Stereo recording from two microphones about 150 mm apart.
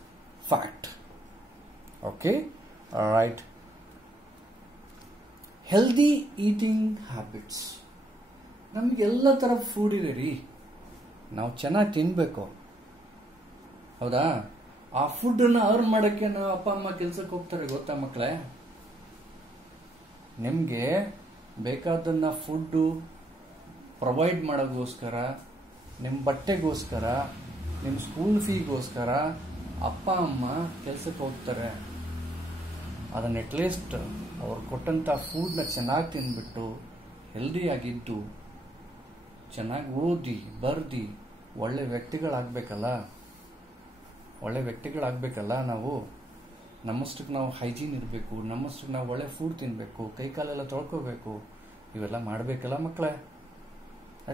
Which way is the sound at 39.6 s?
45° right (ahead or behind).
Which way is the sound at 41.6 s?
25° right (ahead or behind).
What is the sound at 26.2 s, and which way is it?
Speech, 25° right (ahead or behind).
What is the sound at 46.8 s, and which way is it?
Speech, 35° right (ahead or behind).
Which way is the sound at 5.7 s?
30° right (ahead or behind).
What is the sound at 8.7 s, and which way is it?
A woman's voice, 25° right (ahead or behind).